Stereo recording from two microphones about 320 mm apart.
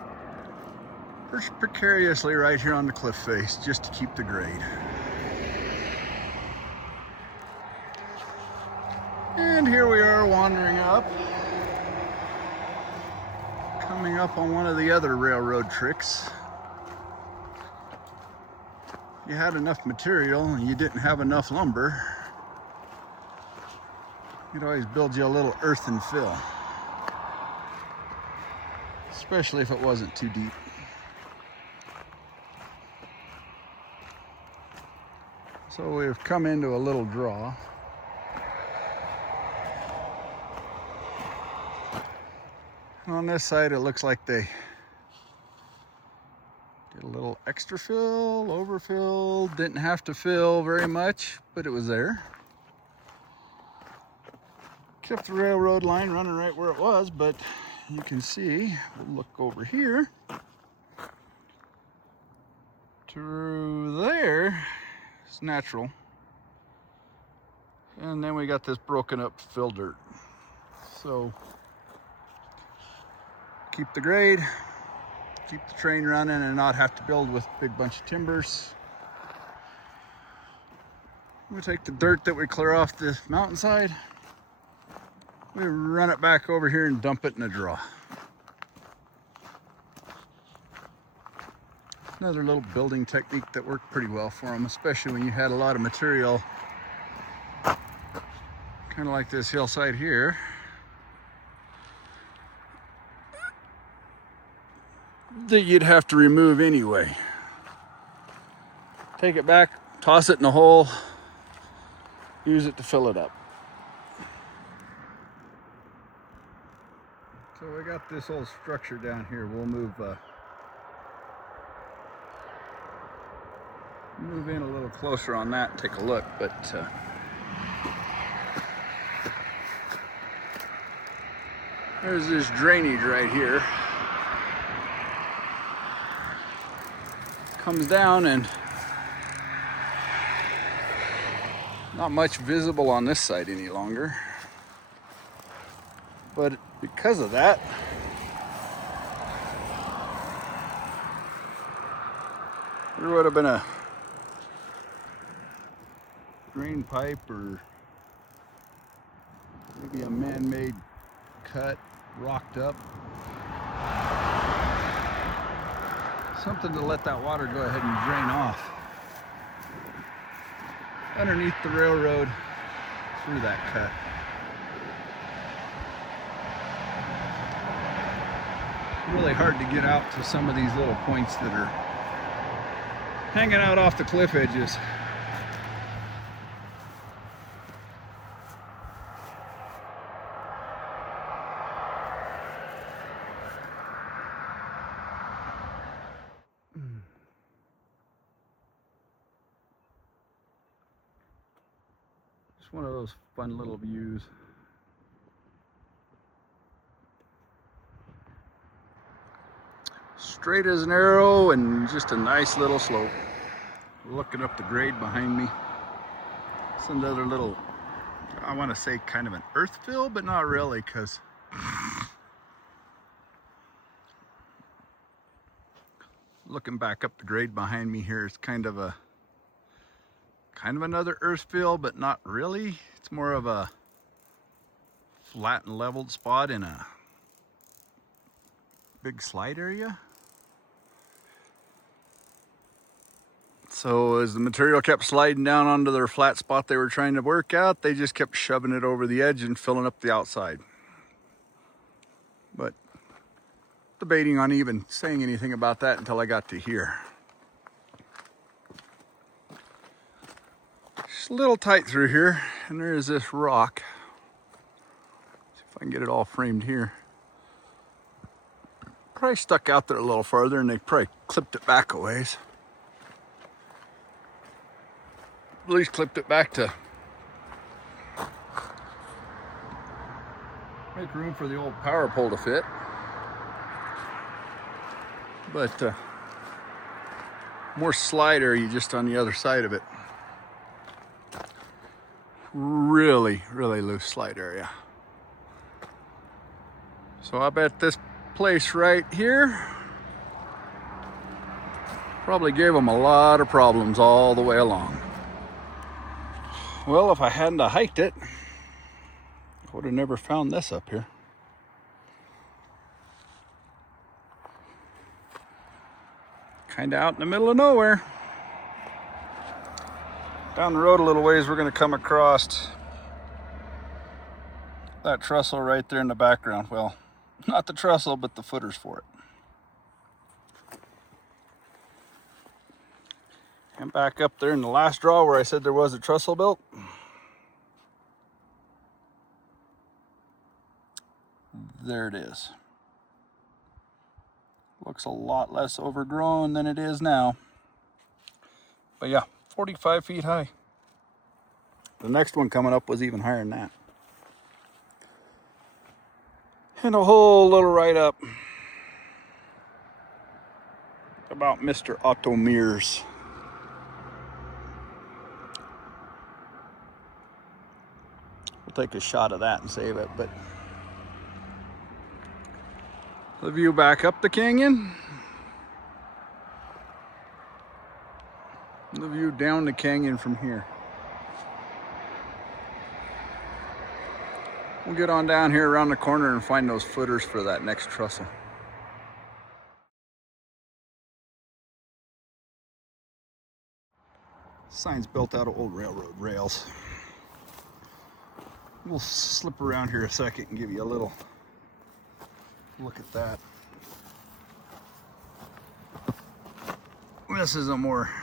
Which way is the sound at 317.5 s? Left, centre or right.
Centre.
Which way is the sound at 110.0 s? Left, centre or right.
Centre.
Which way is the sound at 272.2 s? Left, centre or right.
Centre.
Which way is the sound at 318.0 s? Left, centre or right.
Centre.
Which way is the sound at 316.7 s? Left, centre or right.
Centre.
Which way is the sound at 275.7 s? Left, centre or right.
Centre.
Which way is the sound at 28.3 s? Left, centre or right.
Right.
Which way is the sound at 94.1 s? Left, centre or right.
Right.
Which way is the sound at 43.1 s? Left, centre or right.
Centre.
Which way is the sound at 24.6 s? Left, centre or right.
Centre.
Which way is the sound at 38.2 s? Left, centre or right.
Right.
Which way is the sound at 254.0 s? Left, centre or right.
Centre.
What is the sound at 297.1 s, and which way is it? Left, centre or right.
Speech, centre.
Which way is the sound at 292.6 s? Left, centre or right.
Centre.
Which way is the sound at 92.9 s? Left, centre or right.
Centre.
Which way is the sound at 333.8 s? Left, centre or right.
Centre.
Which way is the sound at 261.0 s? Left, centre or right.
Centre.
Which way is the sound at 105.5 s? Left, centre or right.
Right.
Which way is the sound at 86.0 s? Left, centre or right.
Centre.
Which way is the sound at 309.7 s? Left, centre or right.
Centre.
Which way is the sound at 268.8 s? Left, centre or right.
Centre.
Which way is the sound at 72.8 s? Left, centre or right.
Centre.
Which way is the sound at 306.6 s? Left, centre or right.
Centre.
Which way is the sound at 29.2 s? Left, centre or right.
Centre.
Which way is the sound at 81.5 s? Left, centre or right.
Centre.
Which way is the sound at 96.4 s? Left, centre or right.
Right.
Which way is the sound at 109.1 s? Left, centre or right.
Right.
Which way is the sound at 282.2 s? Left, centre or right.
Centre.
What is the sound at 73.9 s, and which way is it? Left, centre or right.
Speech, centre.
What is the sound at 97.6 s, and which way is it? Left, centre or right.
Vehicle, centre.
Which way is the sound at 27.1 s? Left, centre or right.
Centre.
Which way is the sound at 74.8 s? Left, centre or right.
Left.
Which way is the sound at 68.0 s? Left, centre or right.
Centre.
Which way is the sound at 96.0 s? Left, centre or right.
Right.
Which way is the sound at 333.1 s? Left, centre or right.
Centre.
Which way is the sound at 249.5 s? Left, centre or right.
Centre.